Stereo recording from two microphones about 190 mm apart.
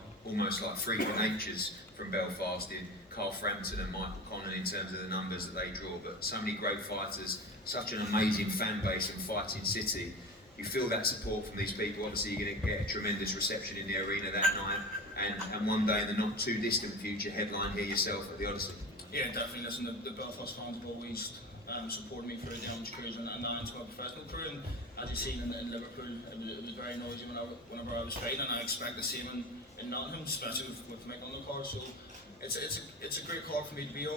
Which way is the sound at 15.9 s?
55° left (ahead or behind).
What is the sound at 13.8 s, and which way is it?
A man's voice, 55° left (ahead or behind).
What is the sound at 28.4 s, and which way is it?
A man's voice, 55° left (ahead or behind).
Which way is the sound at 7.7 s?
55° left (ahead or behind).